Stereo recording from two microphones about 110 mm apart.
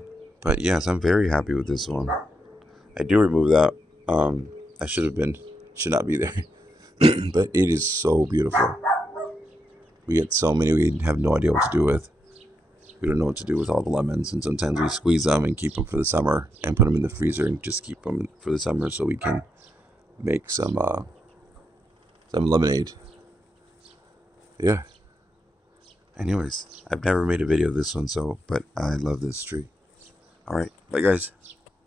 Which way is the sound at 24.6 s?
30° right (ahead or behind).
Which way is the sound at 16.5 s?
20° right (ahead or behind).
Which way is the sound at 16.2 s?
35° right (ahead or behind).